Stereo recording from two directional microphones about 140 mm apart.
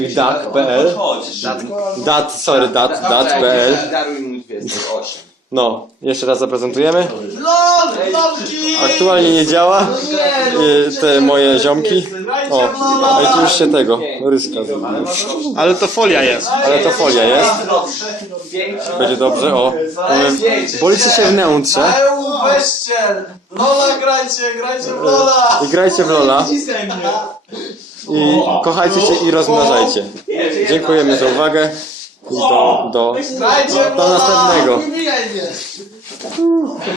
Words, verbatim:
dat kropka pe el. Dat, sorry, dat, dat kropka pe el. No, jeszcze raz zaprezentujemy. Aktualnie nie działa. Te moje ziomki. O, ale tu już się tego, ryska. Ale to folia jest. Ale to folia jest. Będzie dobrze, o. Bolicie się w neontrze. Lola, grajcie, grajcie w Lola. I grajcie w Lola. I kochajcie się i rozmnażajcie. Dziękujemy za uwagę. I do, do, do, do następnego.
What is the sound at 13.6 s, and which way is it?
A man's voice, 30° right (ahead or behind).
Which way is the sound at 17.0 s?
25° right (ahead or behind).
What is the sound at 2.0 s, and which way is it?
A man's voice, 30° right (ahead or behind).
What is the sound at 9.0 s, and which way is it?
A man's voice, 30° right (ahead or behind).